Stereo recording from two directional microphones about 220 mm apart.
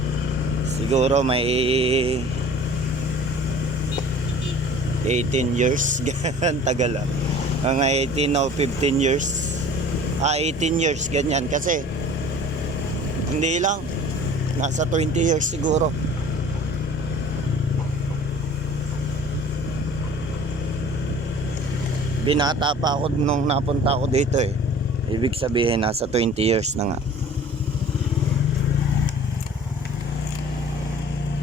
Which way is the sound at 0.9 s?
30° right (ahead or behind).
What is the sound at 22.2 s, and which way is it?
Speech, 20° right (ahead or behind).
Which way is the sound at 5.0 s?
30° right (ahead or behind).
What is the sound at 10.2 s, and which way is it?
Speech, 30° right (ahead or behind).